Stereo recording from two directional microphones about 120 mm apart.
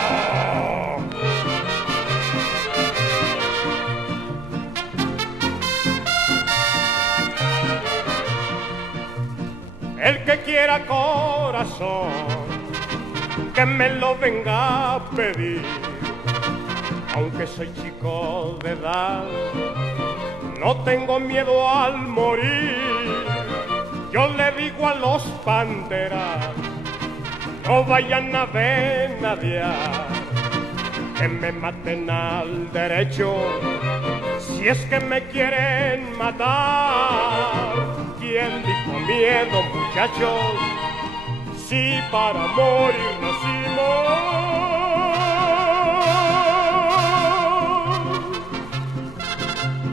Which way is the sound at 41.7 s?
5° left (ahead or behind).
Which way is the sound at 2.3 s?
15° right (ahead or behind).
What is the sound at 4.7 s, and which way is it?
Music, 15° right (ahead or behind).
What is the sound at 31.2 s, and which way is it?
Music, 10° left (ahead or behind).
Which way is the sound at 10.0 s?
5° left (ahead or behind).